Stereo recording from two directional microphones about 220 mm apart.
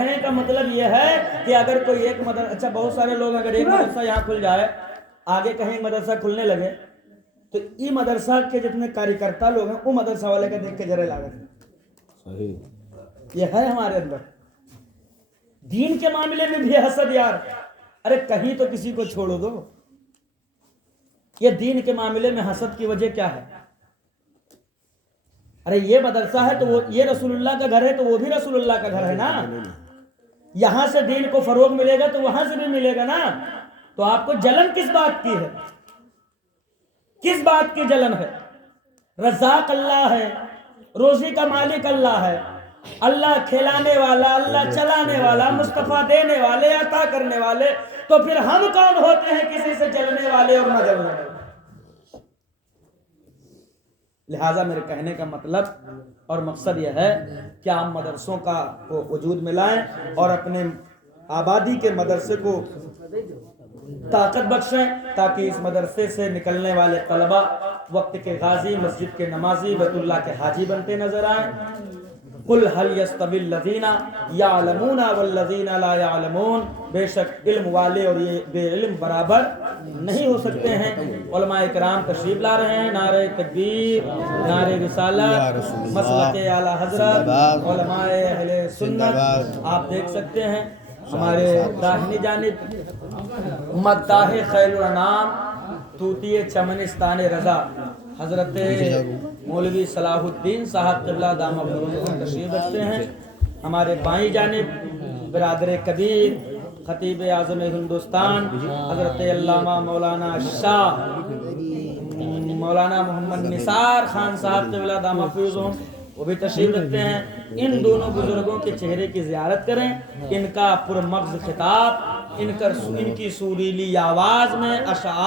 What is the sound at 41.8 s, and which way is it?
Speech, 15° right (ahead or behind).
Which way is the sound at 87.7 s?
15° right (ahead or behind).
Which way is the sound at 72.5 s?
10° right (ahead or behind).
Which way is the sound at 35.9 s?
35° left (ahead or behind).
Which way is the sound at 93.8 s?
Centre (ahead or behind).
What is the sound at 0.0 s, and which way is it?
A man's voice, 15° right (ahead or behind).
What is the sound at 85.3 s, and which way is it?
Mantra, 35° left (ahead or behind).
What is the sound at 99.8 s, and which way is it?
Speech, 5° right (ahead or behind).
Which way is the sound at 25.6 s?
15° right (ahead or behind).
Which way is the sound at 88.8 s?
35° left (ahead or behind).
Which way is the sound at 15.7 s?
15° right (ahead or behind).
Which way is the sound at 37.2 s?
10° right (ahead or behind).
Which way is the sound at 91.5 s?
35° left (ahead or behind).